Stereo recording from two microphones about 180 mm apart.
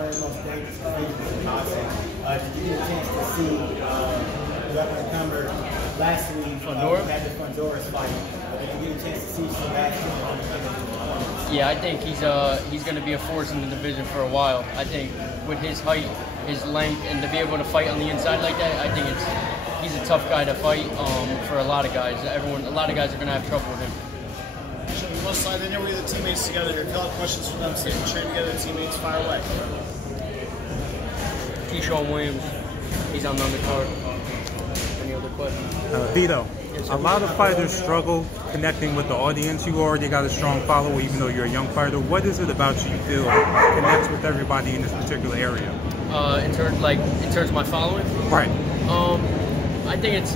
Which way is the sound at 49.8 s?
Centre (ahead or behind).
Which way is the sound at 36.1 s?
15° left (ahead or behind).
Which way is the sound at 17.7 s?
5° left (ahead or behind).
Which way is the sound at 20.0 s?
Centre (ahead or behind).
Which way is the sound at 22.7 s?
Centre (ahead or behind).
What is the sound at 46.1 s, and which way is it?
Speech, centre (ahead or behind).